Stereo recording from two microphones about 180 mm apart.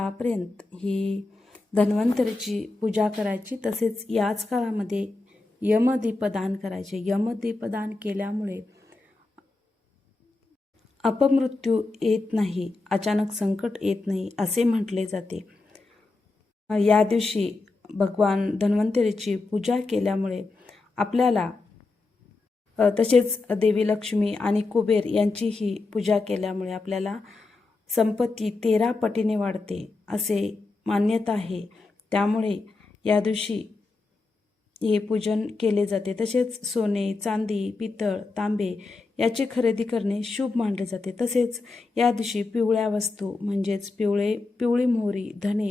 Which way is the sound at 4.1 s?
Centre (ahead or behind).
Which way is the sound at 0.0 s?
5° left (ahead or behind).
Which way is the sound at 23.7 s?
5° left (ahead or behind).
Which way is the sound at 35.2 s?
Centre (ahead or behind).